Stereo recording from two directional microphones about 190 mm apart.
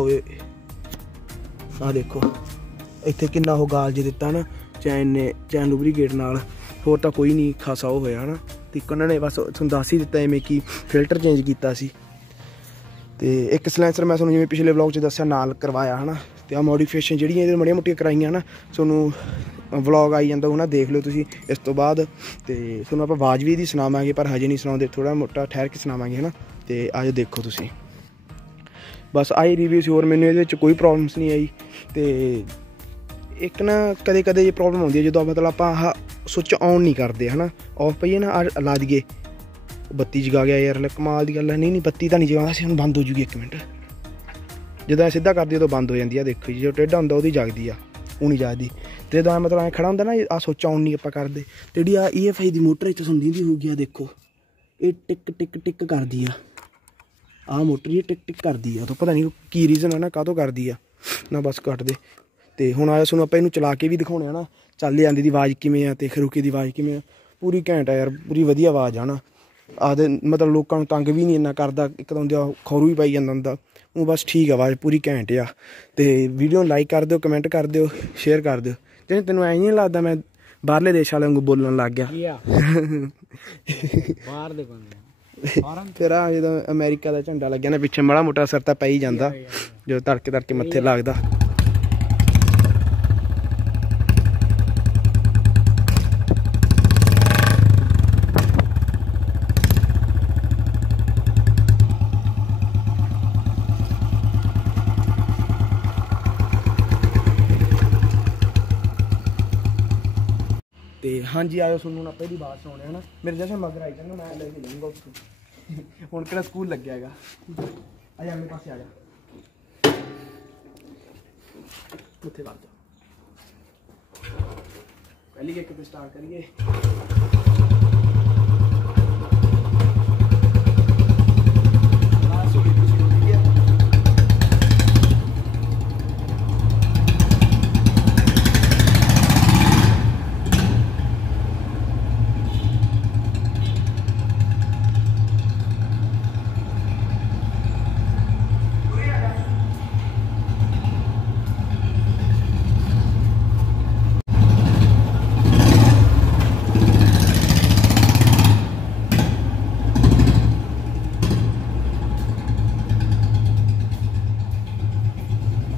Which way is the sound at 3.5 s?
Centre (ahead or behind).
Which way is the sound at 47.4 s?
5° left (ahead or behind).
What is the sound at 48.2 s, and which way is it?
Speech, 20° left (ahead or behind).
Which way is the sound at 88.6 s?
5° right (ahead or behind).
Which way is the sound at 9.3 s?
15° left (ahead or behind).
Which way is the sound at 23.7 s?
Centre (ahead or behind).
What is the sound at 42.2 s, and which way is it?
Speech, 20° left (ahead or behind).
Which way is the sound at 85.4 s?
15° right (ahead or behind).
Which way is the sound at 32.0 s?
20° left (ahead or behind).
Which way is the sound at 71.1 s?
10° left (ahead or behind).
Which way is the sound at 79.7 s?
5° left (ahead or behind).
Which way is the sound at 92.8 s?
25° left (ahead or behind).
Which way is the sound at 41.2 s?
5° left (ahead or behind).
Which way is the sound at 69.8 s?
Centre (ahead or behind).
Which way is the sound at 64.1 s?
20° left (ahead or behind).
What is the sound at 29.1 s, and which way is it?
Speech, 5° left (ahead or behind).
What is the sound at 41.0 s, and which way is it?
Speech, 15° right (ahead or behind).